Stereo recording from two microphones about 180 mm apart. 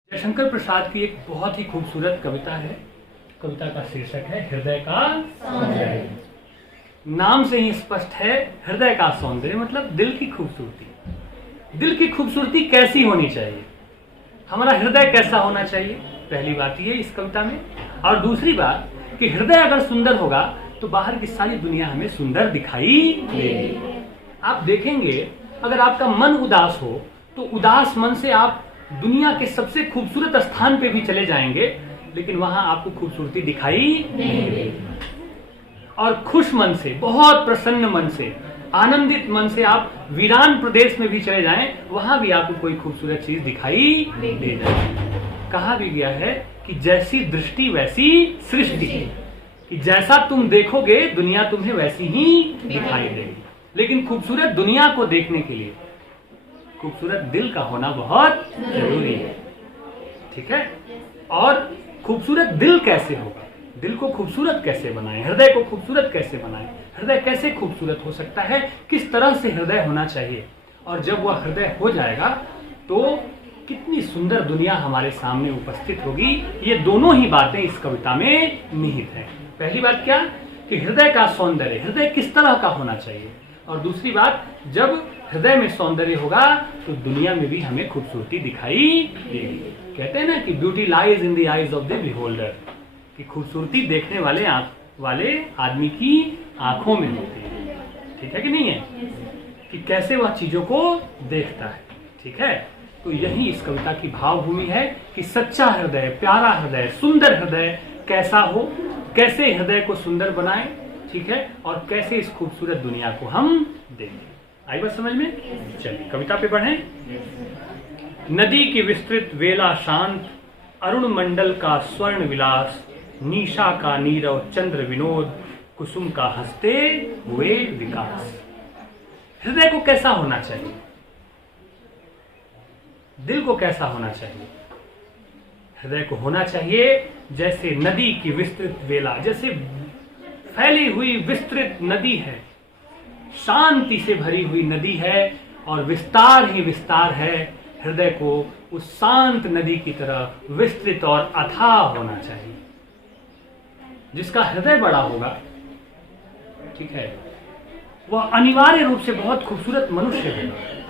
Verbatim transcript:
जयशंकर प्रसाद की एक बहुत ही खूबसूरत कविता है। कविता का शीर्षक है हृदय का सौंदर्य। नाम से ही स्पष्ट है, हृदय का सौंदर्य मतलब दिल की खूबसूरती। दिल की खूबसूरती कैसी होनी चाहिए, हमारा हृदय कैसा होना चाहिए, पहली बात ये इस कविता में। और दूसरी बात कि हृदय अगर सुंदर होगा तो बाहर की सारी दुनिया हमें सुंदर दिखाई देगी। आप देखेंगे अगर आपका मन उदास हो तो उदास मन से आप दुनिया के सबसे खूबसूरत स्थान पे भी चले जाएंगे, लेकिन वहां आपको खूबसूरती दिखाई नहीं देगी। और खुश मन से, बहुत प्रसन्न मन से, आनंदित मन से आप वीरान प्रदेश में भी चले जाएं, वहां भी आपको कोई खूबसूरत चीज दिखाई दे जाएगी। कहा भी गया है कि जैसी दृष्टि वैसी सृष्टि, कि जैसा तुम देखोगे दुनिया तुम्हें वैसी ही दिखाई देगी। लेकिन खूबसूरत दुनिया को देखने के लिए खूबसूरत दिल का होना बहुत जरूरी है, ठीक है। और खूबसूरत दिल कैसे होगा, दिल को खूबसूरत कैसे बनाएं, हृदय को खूबसूरत कैसे बनाएं, हृदय कैसे खूबसूरत हो सकता है, किस तरह से हृदय होना चाहिए, और जब वह हृदय हो जाएगा तो कितनी सुंदर दुनिया हमारे सामने उपस्थित होगी। ये दोनों ही बातें इस कविता में निहित हैं। पहली बात क्या कि हृदय का सौंदर्य, हृदय किस तरह का होना चाहिए, और दूसरी बात जब हृदय में सौंदर्य होगा तो दुनिया में भी हमें खूबसूरती दिखाई देगी। कहते हैं ना कि beauty lies in the eyes of the beholder, कि खूबसूरती देखने वाले आंख वाले आदमी की आंखों में होती है, ठीक है कि नहीं है, कि कैसे वह चीजों को देखता है, ठीक है। तो यही इस कविता की भावभूमि है कि सच्चा हृदय, प्यारा हृदय, सुंदर हृदय कैसा हो, कैसे हृदय को सुंदर बनाएं, ठीक है, और कैसे इस खूबसूरत दुनिया को हम देंगे। आई बात समझ में? चलिए कविता पे बढ़ें। नदी की विस्तृत वेला शांत, अरुण मंडल का स्वर्ण विलास, निशा का नीरव चंद्र विनोद, कुसुम का हंसते हुए विकास। हृदय को कैसा होना चाहिए, दिल को कैसा होना चाहिए? हृदय को होना चाहिए जैसे नदी की विस्तृत वेला, जैसे फैली हुई विस्तृत नदी है, शांति से भरी हुई नदी है और विस्तार ही विस्तार है। हृदय को उस शांत नदी की तरह विस्तृत और अथाह होना चाहिए। जिसका हृदय बड़ा होगा, ठीक है, वह अनिवार्य रूप से बहुत खूबसूरत मनुष्य होगा।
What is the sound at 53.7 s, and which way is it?
Speech, 20° left (ahead or behind).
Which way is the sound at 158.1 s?
15° left (ahead or behind).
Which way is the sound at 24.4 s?
20° left (ahead or behind).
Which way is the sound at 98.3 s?
15° left (ahead or behind).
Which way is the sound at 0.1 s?
20° left (ahead or behind).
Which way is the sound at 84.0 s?
20° left (ahead or behind).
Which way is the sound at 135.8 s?
15° left (ahead or behind).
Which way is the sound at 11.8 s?
15° left (ahead or behind).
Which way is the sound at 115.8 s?
15° left (ahead or behind).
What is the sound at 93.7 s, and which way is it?
Speech, 15° left (ahead or behind).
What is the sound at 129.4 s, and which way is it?
A man's voice, 15° left (ahead or behind).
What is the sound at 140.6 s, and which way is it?
A woman's voice, 10° left (ahead or behind).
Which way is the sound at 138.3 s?
10° left (ahead or behind).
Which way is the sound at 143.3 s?
15° left (ahead or behind).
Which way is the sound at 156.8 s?
20° left (ahead or behind).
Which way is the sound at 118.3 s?
10° left (ahead or behind).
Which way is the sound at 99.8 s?
15° left (ahead or behind).